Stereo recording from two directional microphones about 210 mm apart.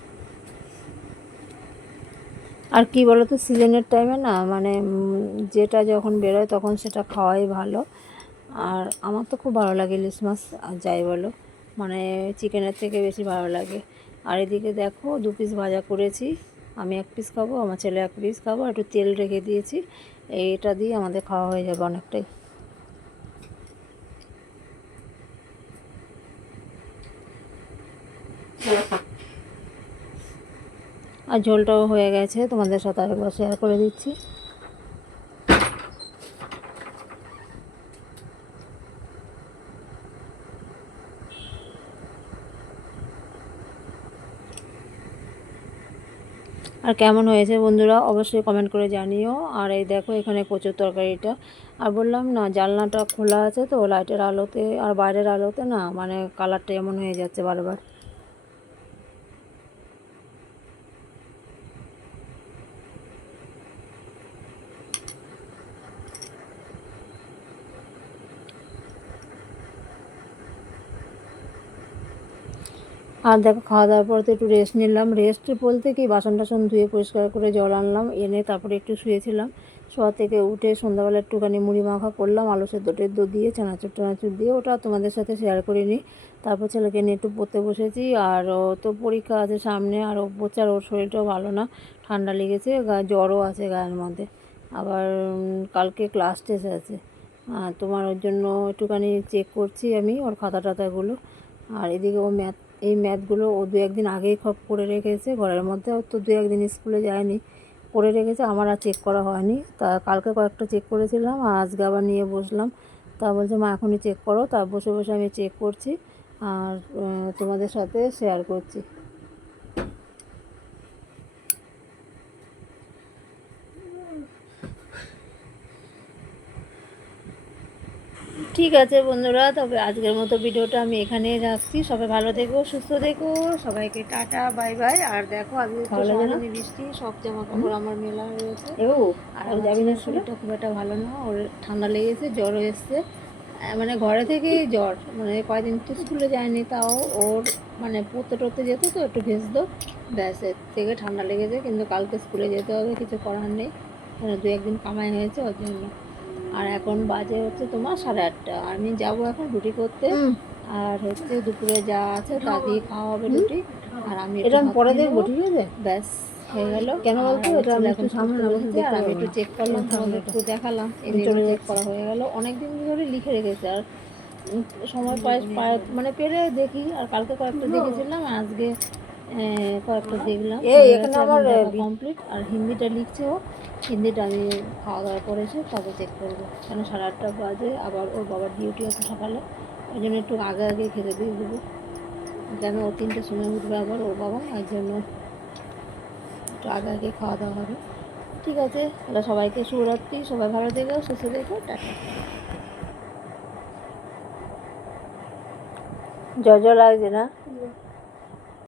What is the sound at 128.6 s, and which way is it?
A woman's voice, 5° right (ahead or behind).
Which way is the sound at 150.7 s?
20° right (ahead or behind).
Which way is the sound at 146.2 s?
20° right (ahead or behind).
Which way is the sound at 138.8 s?
30° left (ahead or behind).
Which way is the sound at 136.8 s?
5° right (ahead or behind).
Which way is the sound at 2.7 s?
Centre (ahead or behind).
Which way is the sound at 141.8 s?
20° right (ahead or behind).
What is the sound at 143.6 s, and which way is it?
Speech, 15° right (ahead or behind).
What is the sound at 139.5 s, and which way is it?
A woman's voice, 30° left (ahead or behind).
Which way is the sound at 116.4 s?
10° right (ahead or behind).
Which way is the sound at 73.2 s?
5° right (ahead or behind).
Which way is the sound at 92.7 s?
5° right (ahead or behind).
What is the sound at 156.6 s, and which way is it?
Speech, 25° right (ahead or behind).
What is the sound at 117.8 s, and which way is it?
A woman's voice, 35° right (ahead or behind).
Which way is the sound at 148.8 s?
25° right (ahead or behind).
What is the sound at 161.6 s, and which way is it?
A woman's voice, 20° left (ahead or behind).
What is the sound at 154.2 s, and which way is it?
Speech, 15° right (ahead or behind).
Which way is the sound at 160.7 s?
20° right (ahead or behind).